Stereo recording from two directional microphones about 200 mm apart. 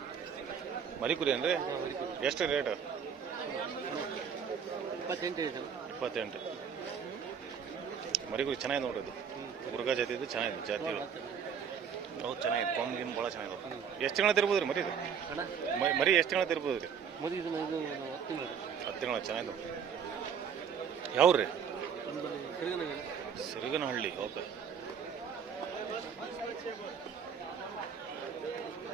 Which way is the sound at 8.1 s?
5° right (ahead or behind).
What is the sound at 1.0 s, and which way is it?
A man's voice, 5° right (ahead or behind).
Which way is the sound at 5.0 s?
15° right (ahead or behind).